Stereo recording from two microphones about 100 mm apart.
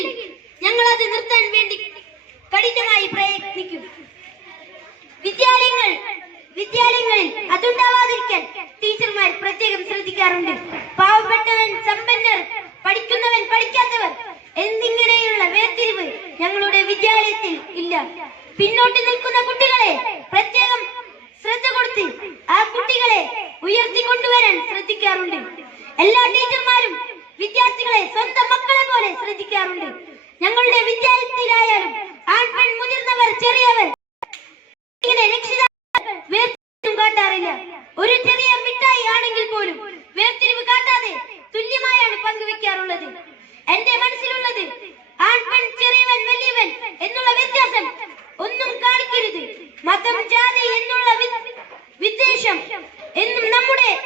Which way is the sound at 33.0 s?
15° left (ahead or behind).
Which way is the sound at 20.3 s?
20° left (ahead or behind).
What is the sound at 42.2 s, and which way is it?
A woman's voice, 20° left (ahead or behind).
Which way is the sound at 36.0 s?
20° left (ahead or behind).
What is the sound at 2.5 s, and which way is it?
A woman's voice, 25° left (ahead or behind).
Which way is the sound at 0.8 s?
30° left (ahead or behind).